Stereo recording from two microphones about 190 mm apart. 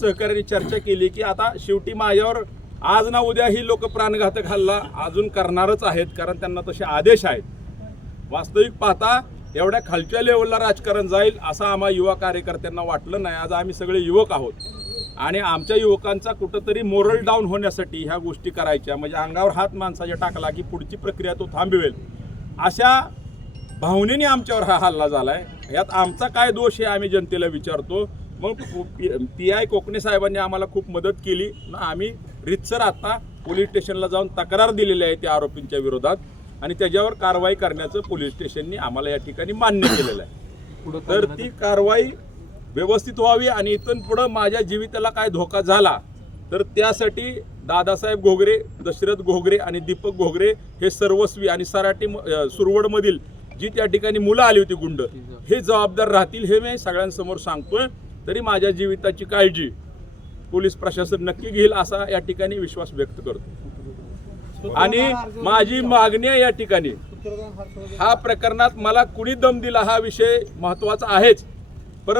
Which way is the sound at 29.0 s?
15° left (ahead or behind).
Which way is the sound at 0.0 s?
10° left (ahead or behind).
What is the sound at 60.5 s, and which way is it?
A man's voice, 10° left (ahead or behind).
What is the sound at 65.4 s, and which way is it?
A man's voice, 10° left (ahead or behind).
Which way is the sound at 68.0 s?
5° left (ahead or behind).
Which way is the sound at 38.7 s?
10° left (ahead or behind).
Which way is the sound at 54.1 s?
10° left (ahead or behind).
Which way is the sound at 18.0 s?
10° left (ahead or behind).